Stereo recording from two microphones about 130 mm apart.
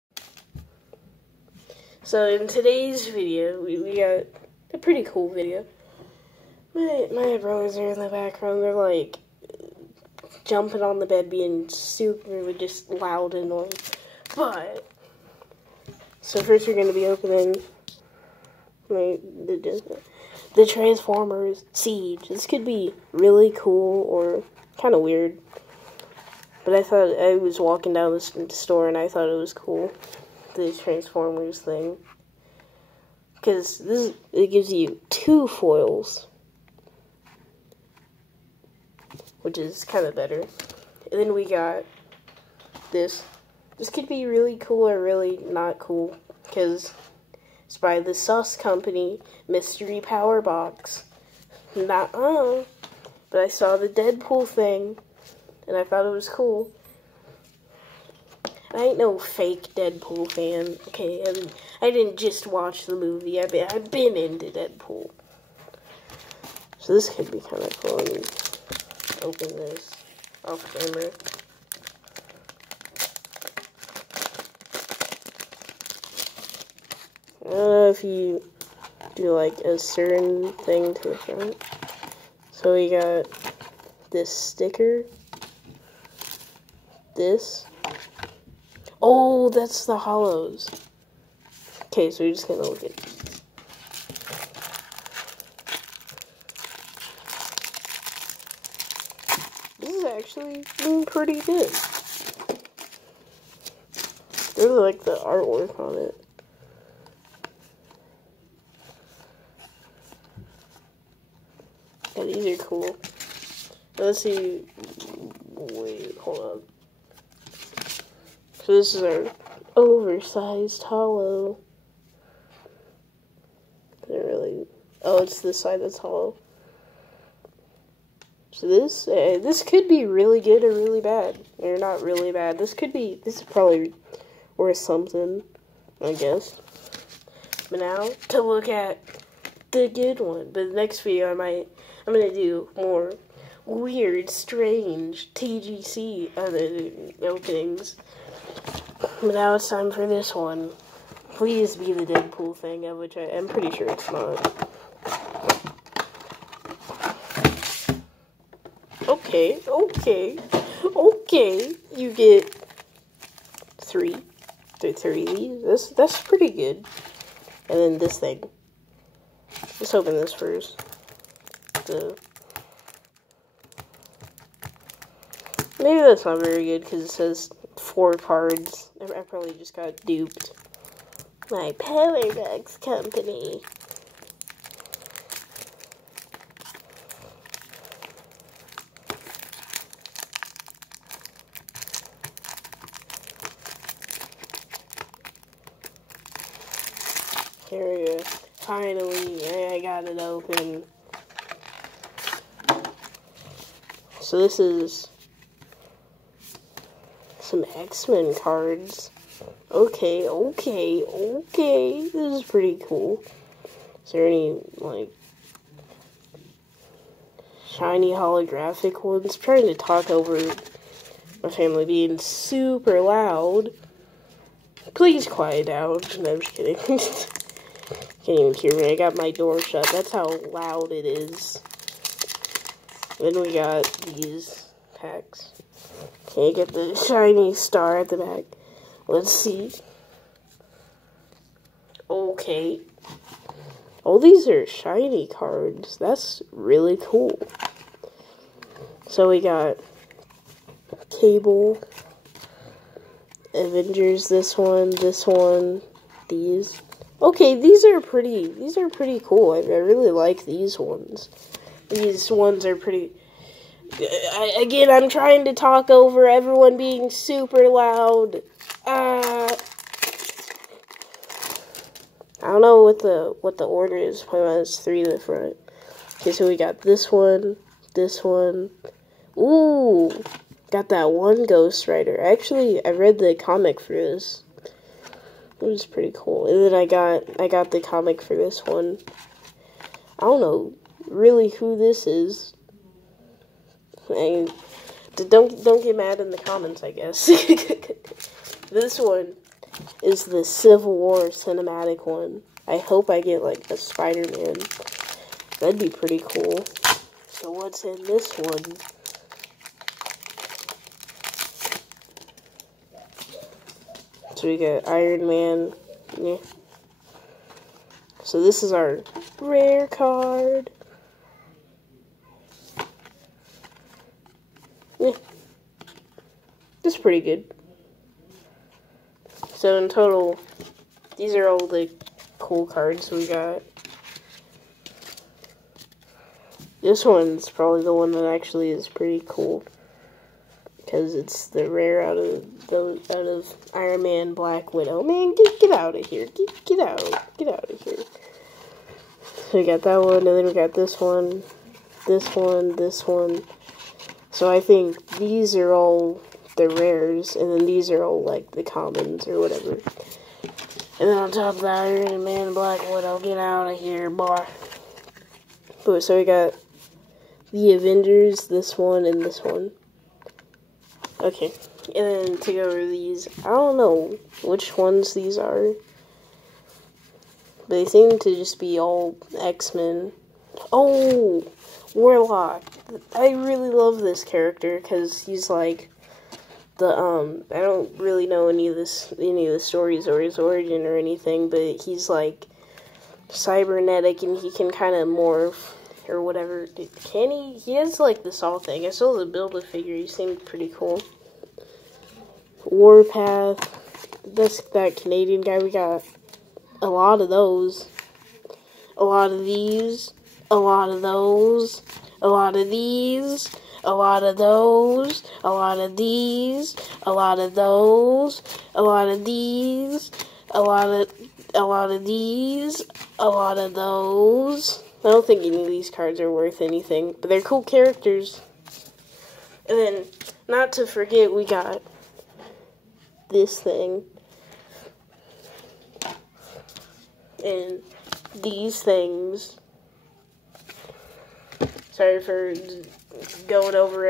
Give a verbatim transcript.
So in today's video, we, we got a pretty cool video. My, my brothers are in the background, they're like jumping on the bed, being super just loud and annoying. But, so first we're going to be opening my, the, the Transformers Siege. This could be really cool or kind of weird. But I thought, I was walking down the store and I thought it was cool, the Transformers thing. Because this, it gives you two foils, which is kind of better. And then we got this. This could be really cool or really not cool, because it's by the Sus Company Mystery Power Box. Nuh-uh. But I saw the Deadpool thing, and I thought it was cool. I ain't no fake Deadpool fan, okay? I didn't, I didn't just watch the movie. I've been, I've been into Deadpool. So this could be kind of cool. Let me open this off camera. I don't know if you do like a certain thing to the front. So we got this sticker. This. Oh, that's the hollows. Okay, so we're just gonna look at it. This is actually doing pretty good. I really like the artwork on it. Yeah, these are cool. Let's see. Wait, hold up. So this is our oversized hollow. Didn't really. Oh, it's this side that's hollow. So this, uh, this could be really good or really bad. Or not really bad. This could be. This is probably worth something, I guess. But now to look at the good one. But the next video, I might. I'm gonna do more weird, strange T G C other openings. But now it's time for this one. Please be the Deadpool thing, of which I am pretty sure it's not. Okay, okay, okay. You get three, three, three. That's that's pretty good. And then this thing. Let's open this first. The maybe that's not very good because it says four cards. I probably just got duped. My Power Box Company. Here we go. Finally, I got it open. So this is some X-Men cards. Okay, okay, okay. This is pretty cool. Is there any, like, shiny holographic ones? I'm trying to talk over my family being super loud. Please quiet down. No, I'm just kidding. Can't even hear me. I got my door shut. That's how loud it is. Then we got these packs. Okay, get the shiny star at the back. Let's see. Okay. All these are shiny cards. That's really cool. So we got Cable, Avengers, this one, this one, these. Okay, these are pretty, these are pretty cool. I, I really like these ones. These ones are pretty, I, again, I'm trying to talk over everyone being super loud. Uh, I don't know what the, what the order is, but it's three to the front. Okay, so we got this one, this one. Ooh, got that one Ghost Rider. Actually, I read the comic for this. It was pretty cool. And then I got I got the comic for this one. I don't know really who this is. I, don't don't get mad in the comments, I guess. This one is the Civil War cinematic one. I hope I get like a Spider-Man. That'd be pretty cool. So what's in this one? So we got Iron Man. Yeah. So this is our rare card. Yeah. This is pretty good. So in total, these are all the cool cards we got. This one's probably the one that actually is pretty cool. Because it's the rare out of those out of Iron Man, Black Widow. Man, get get out of here! Get get out! Get out of here! So we got that one, and then we got this one, this one, this one. So I think these are all the rares, and then these are all like the commons or whatever. And then on top of that, Iron Man, Black Widow. Get out of here, boy! But so we got the Avengers, this one, and this one. Okay, and then to go over these, I don't know which ones these are, but they seem to just be all X-Men. Oh, Warlock. I really love this character, because he's like, the, um, I don't really know any of this, any of the stories or his origin or anything, but he's like, cybernetic, and he can kind of morph. Or whatever. Can he? He has like this all thing. I saw the Build-A-Figure. He seemed pretty cool. Warpath. That's that Canadian guy. We got a lot of those. A lot of these. A lot of those. A lot of these. A lot of those. A lot of these. A lot of those. A lot of these. A lot of a lot of these. A lot of those. I don't think any of these cards are worth anything, but they're cool characters. And then, not to forget, we got this thing. And these things. Sorry for going over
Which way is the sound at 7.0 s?
Centre (ahead or behind).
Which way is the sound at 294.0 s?
5° left (ahead or behind).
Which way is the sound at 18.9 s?
5° left (ahead or behind).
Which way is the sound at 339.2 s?
Centre (ahead or behind).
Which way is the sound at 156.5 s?
Centre (ahead or behind).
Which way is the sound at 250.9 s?
15° left (ahead or behind).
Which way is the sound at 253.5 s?
20° left (ahead or behind).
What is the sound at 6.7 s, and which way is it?
Speech, 15° right (ahead or behind).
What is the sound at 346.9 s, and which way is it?
Speech, 65° left (ahead or behind).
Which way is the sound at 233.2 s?
5° right (ahead or behind).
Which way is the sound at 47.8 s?
20° left (ahead or behind).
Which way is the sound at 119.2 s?
15° left (ahead or behind).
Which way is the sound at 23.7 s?
5° right (ahead or behind).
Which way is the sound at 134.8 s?
25° right (ahead or behind).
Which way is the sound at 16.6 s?
10° left (ahead or behind).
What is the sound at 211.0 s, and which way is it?
Speech, 10° right (ahead or behind).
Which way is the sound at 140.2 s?
5° left (ahead or behind).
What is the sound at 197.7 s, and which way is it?
Crumpling, centre (ahead or behind).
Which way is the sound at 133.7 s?
30° left (ahead or behind).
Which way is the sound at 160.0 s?
5° left (ahead or behind).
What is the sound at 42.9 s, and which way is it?
Speech, 10° left (ahead or behind).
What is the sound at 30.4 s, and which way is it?
Speech, 15° left (ahead or behind).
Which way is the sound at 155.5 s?
5° right (ahead or behind).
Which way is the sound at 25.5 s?
10° left (ahead or behind).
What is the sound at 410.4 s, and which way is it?
Speech, 5° left (ahead or behind).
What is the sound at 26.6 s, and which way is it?
Speech, 10° left (ahead or behind).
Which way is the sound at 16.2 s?
10° left (ahead or behind).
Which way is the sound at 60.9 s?
10° left (ahead or behind).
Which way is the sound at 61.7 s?
5° right (ahead or behind).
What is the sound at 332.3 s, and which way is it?
Speech, 25° left (ahead or behind).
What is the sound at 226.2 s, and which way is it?
Speech, 15° left (ahead or behind).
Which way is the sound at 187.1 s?
5° left (ahead or behind).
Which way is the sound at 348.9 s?
10° left (ahead or behind).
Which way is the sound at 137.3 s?
15° left (ahead or behind).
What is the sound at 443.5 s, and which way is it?
Speech, 20° left (ahead or behind).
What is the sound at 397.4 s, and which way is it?
Speech, 10° right (ahead or behind).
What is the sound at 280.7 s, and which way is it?
Speech, 5° left (ahead or behind).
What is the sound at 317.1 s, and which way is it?
Horse, 10° right (ahead or behind).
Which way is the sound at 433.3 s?
5° left (ahead or behind).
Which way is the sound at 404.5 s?
5° left (ahead or behind).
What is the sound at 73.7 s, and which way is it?
Scissors, 20° right (ahead or behind).